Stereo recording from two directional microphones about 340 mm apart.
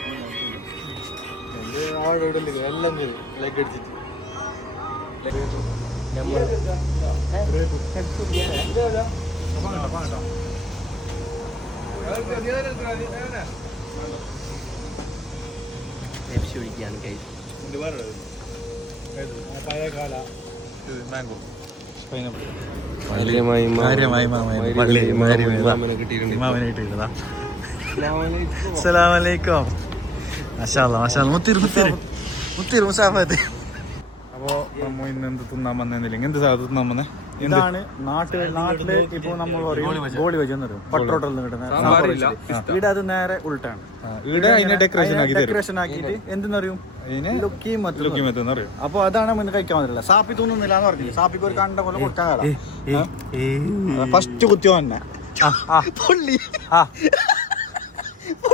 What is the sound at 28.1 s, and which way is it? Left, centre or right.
Speech, centre.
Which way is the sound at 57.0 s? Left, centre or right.
Left.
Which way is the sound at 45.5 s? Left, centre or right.
Centre.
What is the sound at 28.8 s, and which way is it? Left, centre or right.
A man's voice, centre.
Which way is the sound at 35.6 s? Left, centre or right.
Centre.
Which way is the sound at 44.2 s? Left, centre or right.
Centre.